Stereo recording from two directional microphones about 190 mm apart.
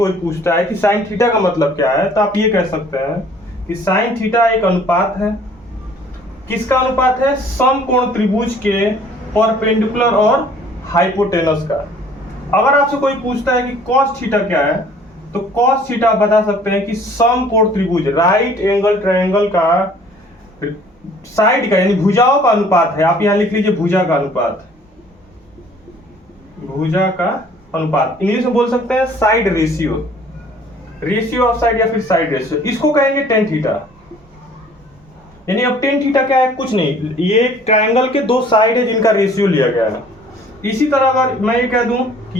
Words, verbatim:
कोई पूछता है कि साइन थीटा का मतलब क्या है, तो आप ये कह सकते हैं कि साइन थीटा एक अनुपात है। किसका अनुपात है? समकोण त्रिभुज के परपेंडिकुलर और हाइपोटेनस का। अगर आपसे कोई पूछता है कि कॉस थीटा क्या है, तो कॉस थीटा आप बता सकते हैं कि समकोण त्रिभुज राइट एंगल ट्रायंगल का साइड का यानी भुजाओं का अनुपात है। आप यहां लिख लीजिए भुजा का अनुपात, भुजा का अनुपात। इंग्लिश में बोल सकते हैं side ratio, ratio of side या फिर साइड रेशियो। इसको कहेंगे टेन थीटा। यानी अब टेन थीटा क्या है? कुछ नहीं, ये ट्रायंगल के दो साइड है जिनका रेशियो लिया गया है। इसी तरह अगर मैं ये कह दूं कि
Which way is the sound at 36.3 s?
30° left (ahead or behind).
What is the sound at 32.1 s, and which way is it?
A man's voice, 15° left (ahead or behind).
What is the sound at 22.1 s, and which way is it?
A man's voice, 15° left (ahead or behind).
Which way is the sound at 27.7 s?
10° left (ahead or behind).